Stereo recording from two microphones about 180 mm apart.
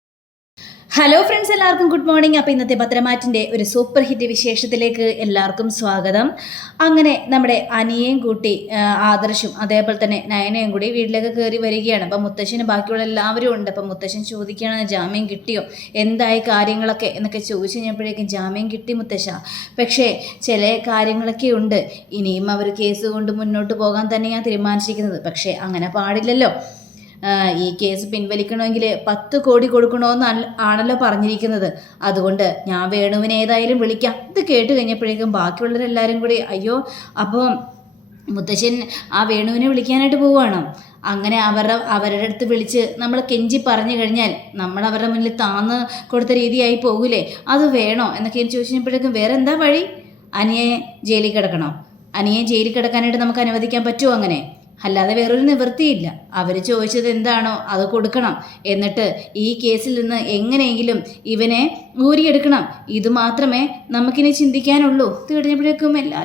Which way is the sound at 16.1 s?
20° right (ahead or behind).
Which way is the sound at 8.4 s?
20° right (ahead or behind).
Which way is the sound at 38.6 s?
20° right (ahead or behind).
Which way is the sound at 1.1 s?
20° right (ahead or behind).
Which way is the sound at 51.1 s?
20° right (ahead or behind).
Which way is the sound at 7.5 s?
50° right (ahead or behind).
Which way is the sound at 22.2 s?
20° right (ahead or behind).